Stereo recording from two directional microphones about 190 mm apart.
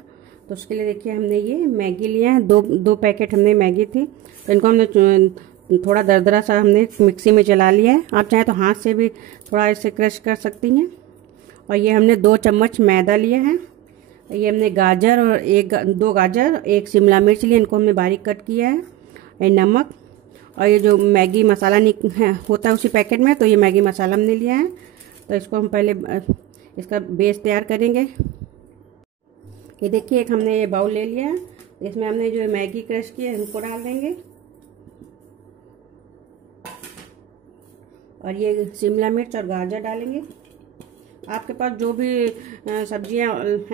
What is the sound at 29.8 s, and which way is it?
Speech, 45° right (ahead or behind).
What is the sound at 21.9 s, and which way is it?
Speech, 50° right (ahead or behind).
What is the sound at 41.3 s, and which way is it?
Speech, 40° right (ahead or behind).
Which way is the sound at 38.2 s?
45° right (ahead or behind).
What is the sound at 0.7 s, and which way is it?
Speech, 50° right (ahead or behind).